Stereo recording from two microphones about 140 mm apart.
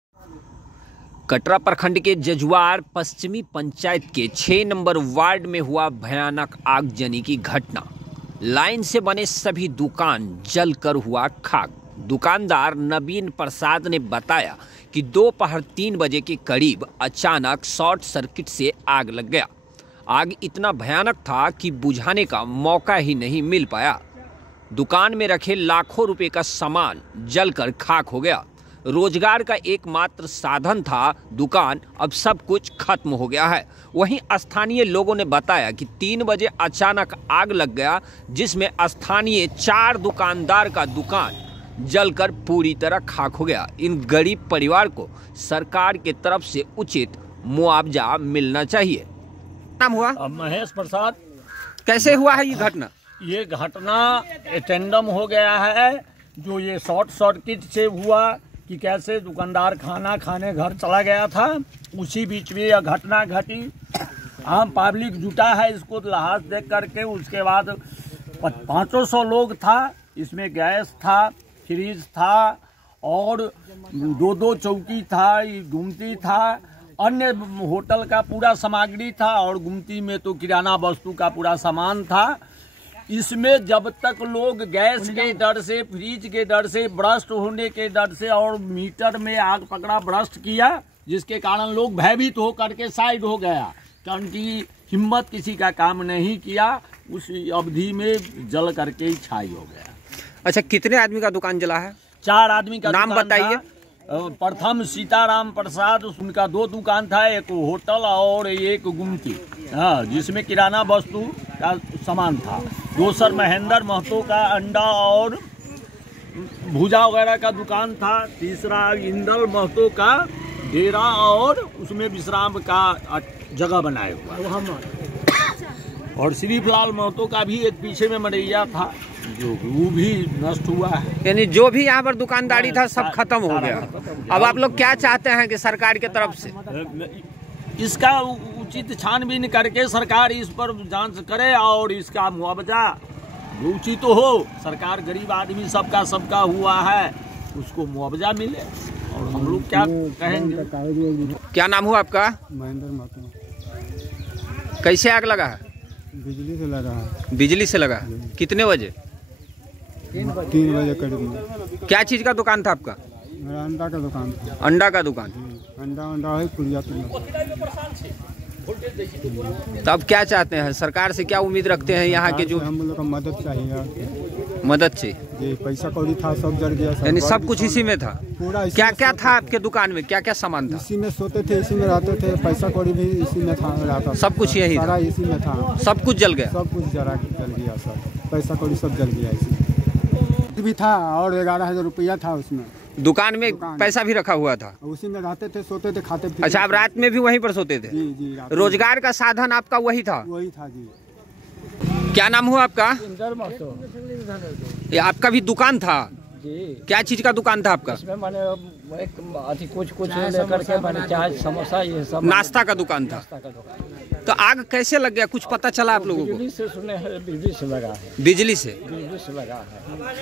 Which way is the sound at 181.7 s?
Centre (ahead or behind).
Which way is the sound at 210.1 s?
20° left (ahead or behind).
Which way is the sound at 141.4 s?
5° right (ahead or behind).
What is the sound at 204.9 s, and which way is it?
Speech, centre (ahead or behind).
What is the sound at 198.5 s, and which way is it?
Speech, 20° left (ahead or behind).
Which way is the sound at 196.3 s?
15° left (ahead or behind).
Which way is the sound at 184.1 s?
10° left (ahead or behind).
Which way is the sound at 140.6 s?
40° left (ahead or behind).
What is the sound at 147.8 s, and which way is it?
Speech, 35° left (ahead or behind).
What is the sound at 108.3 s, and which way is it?
Speech, 35° left (ahead or behind).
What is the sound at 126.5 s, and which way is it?
Speech, 90° left.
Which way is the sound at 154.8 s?
5° left (ahead or behind).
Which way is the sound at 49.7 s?
10° left (ahead or behind).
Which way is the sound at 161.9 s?
10° left (ahead or behind).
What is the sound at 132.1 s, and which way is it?
Speech, 10° left (ahead or behind).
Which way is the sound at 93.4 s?
40° left (ahead or behind).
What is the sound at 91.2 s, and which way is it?
Speech, 40° left (ahead or behind).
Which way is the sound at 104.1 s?
40° left (ahead or behind).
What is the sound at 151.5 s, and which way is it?
Speech, 5° left (ahead or behind).